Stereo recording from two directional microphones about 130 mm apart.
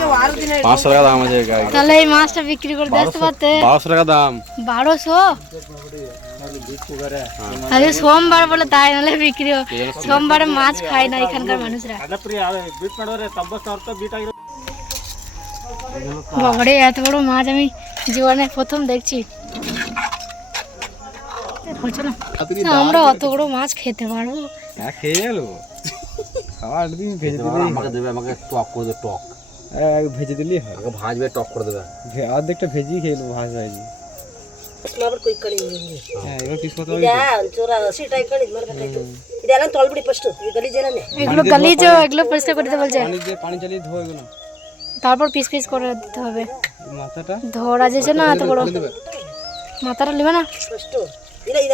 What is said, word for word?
পাঁচশো টাকা দাম আছে। তাহলে এই মাছটা বিক্রি করে দেখতে পারতে? বারোশো টাকা দাম। বারোশো? আরে সোমবার বলে তাই, নাহলে বিক্রি সোমবারে মাছ খায় না এখানকার মানুষরা। বাবারে এত বড় মাছ আমি জীবনে প্রথম দেখছি। আমরা অত বড় মাছ খেতে পারবো? হ্যাঁ খেয়ে গেলো। খাবার দিন ভেজে দিলে আমাকে দেবে, আমাকে টক করে দেবে, টক ভেজে দিলেই হয়। ভাজবে টক করে দেবে, অর্ধেকটা ভেজি খেয়ে নেবো, ভাজ ভাজি। তারপর পিস পিস করে দিতে হবে। মাথাটা ধরা যেছে না এত বড়, মাথাটা নেবে না।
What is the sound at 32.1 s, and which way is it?
Speech, 50° left (ahead or behind).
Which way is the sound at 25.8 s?
30° left (ahead or behind).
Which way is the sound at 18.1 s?
25° right (ahead or behind).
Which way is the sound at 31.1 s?
15° left (ahead or behind).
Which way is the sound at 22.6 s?
30° right (ahead or behind).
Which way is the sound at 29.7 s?
45° left (ahead or behind).